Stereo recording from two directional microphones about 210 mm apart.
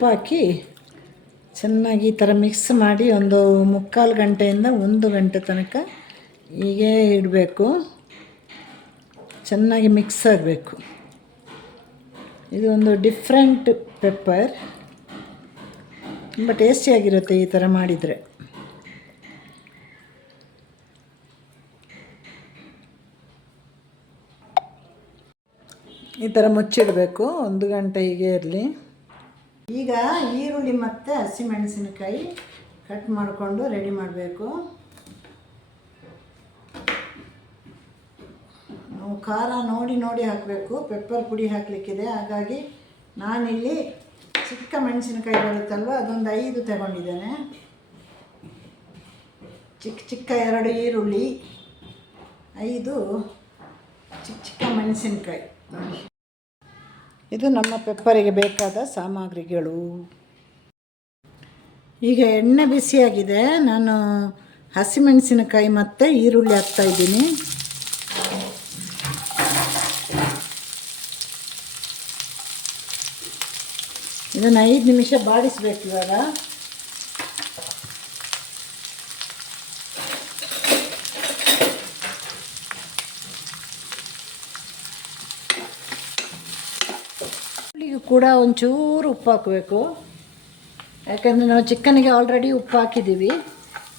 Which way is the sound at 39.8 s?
Centre (ahead or behind).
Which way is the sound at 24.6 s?
45° left (ahead or behind).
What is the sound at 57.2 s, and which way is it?
Speech, 5° right (ahead or behind).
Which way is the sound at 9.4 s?
45° left (ahead or behind).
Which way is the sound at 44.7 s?
Centre (ahead or behind).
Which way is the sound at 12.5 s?
40° left (ahead or behind).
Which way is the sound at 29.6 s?
Centre (ahead or behind).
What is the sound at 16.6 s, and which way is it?
Speech, 45° left (ahead or behind).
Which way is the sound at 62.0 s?
45° left (ahead or behind).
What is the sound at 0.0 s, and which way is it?
A woman's voice, 45° left (ahead or behind).